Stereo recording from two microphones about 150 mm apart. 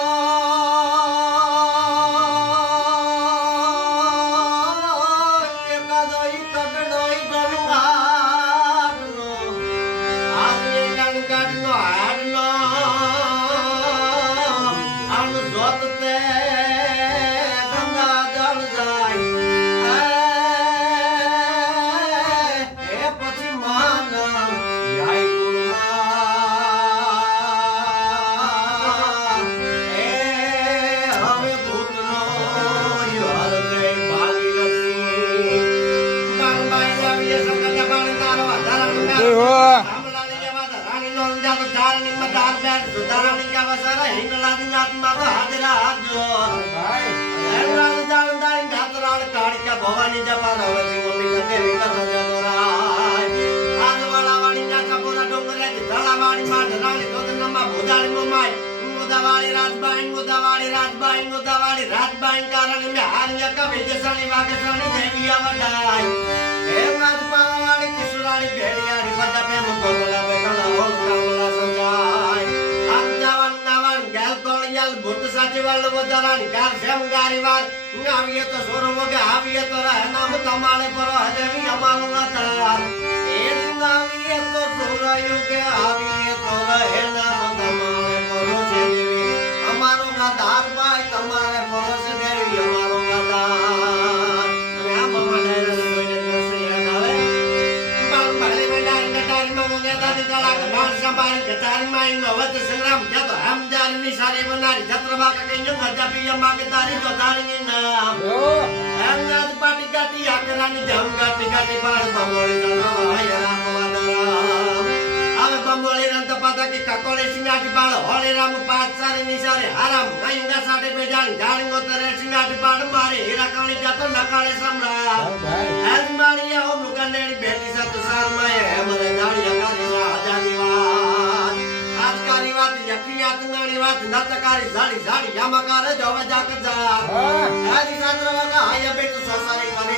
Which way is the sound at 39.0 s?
10° left (ahead or behind).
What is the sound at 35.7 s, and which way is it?
Music, centre (ahead or behind).